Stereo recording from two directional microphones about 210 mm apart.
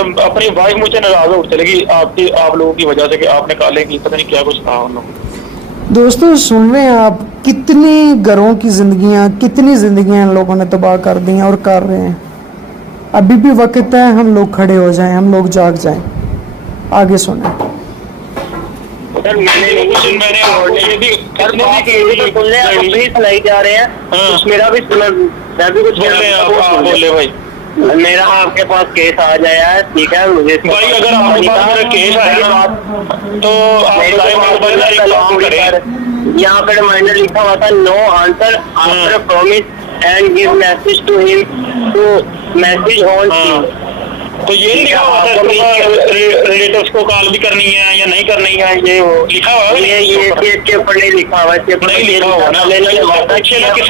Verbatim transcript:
अपनी वाइफ मुझे नाराज हो चलेगी आपकी आप लोगों की वजह से कि आपने काले की पता नहीं क्या कुछ कहा उन लोगों। दोस्तों सुन रहे हैं आप कितनी घरों की जिंदगियां कितनी जिंदगियां इन लोगों ने तबाह कर दी हैं और कर रहे हैं। अभी भी वक्त है हम लोग खड़े हो जाएं, हम लोग जाग जाएं। आगे सुने। सर मैंने मैंने ये भी करने की सुन ले आप भी सुनाई जा रहे हैं कुछ मेरा भी मैं भी कुछ बोल रहे हैं आप बोले भाई। मेरा आपके पास केस आ जाया है ठीक है मुझे भाई अगर आपके पास मेरा केस आया तो यहाँ पे रिमाइंडर लिखा हुआ था no answer after promise and give message to him to message on तो ये लिखा हुआ था रिलेटिव्स को कॉल भी करनी है या नहीं करनी है ये लिखा हुआ है ये ये इसके ऊपर नहीं लिखा हुआ है नहीं लिखा हुआ ना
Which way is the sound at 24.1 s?
45° right (ahead or behind).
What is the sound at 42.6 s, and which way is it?
A man's voice, 45° right (ahead or behind).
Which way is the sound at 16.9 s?
15° right (ahead or behind).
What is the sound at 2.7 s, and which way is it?
A man's voice, 40° right (ahead or behind).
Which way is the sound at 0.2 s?
40° right (ahead or behind).